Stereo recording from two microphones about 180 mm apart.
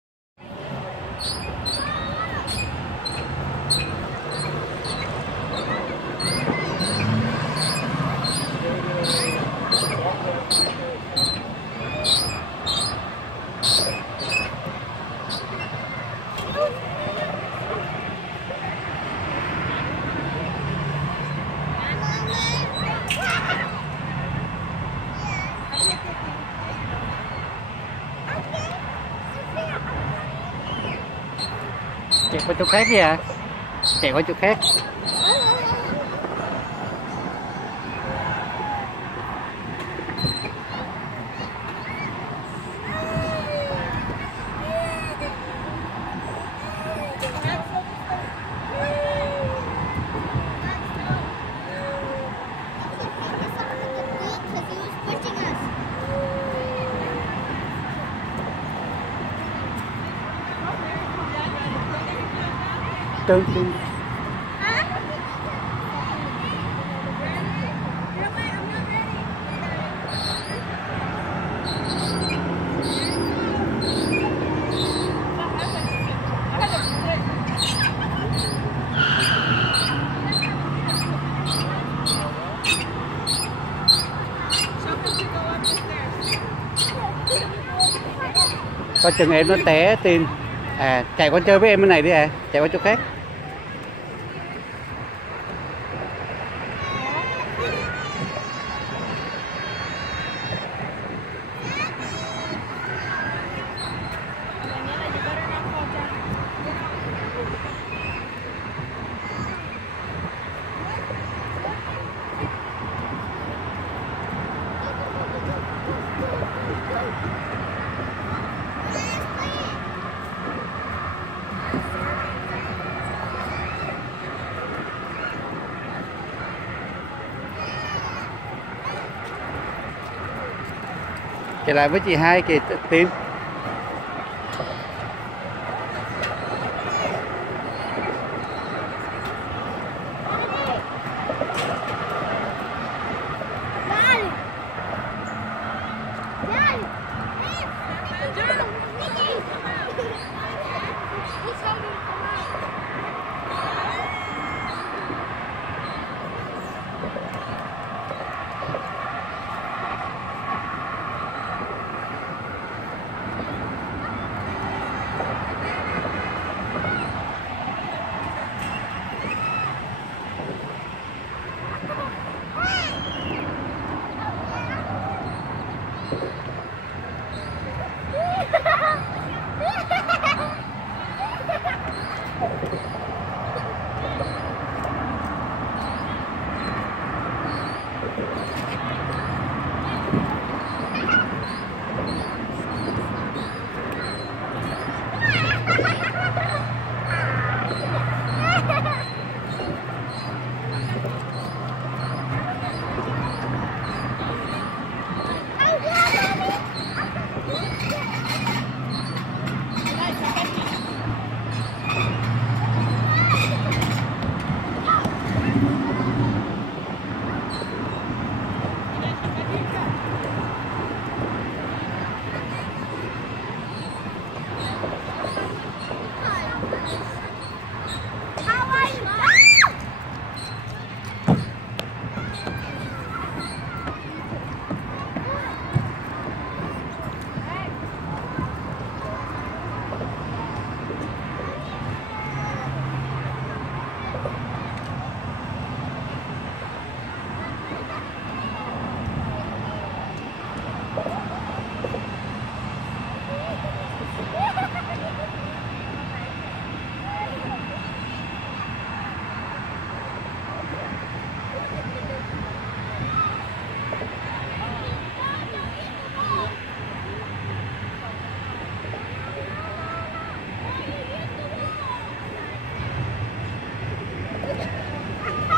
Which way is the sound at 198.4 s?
5° right (ahead or behind).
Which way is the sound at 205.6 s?
45° left (ahead or behind).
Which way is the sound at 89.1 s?
5° right (ahead or behind).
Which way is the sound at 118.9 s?
50° right (ahead or behind).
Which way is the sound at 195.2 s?
10° right (ahead or behind).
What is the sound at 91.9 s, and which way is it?
Speech, 5° right (ahead or behind).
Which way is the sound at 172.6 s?
15° left (ahead or behind).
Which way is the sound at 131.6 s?
Centre (ahead or behind).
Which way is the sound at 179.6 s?
Centre (ahead or behind).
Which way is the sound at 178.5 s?
10° right (ahead or behind).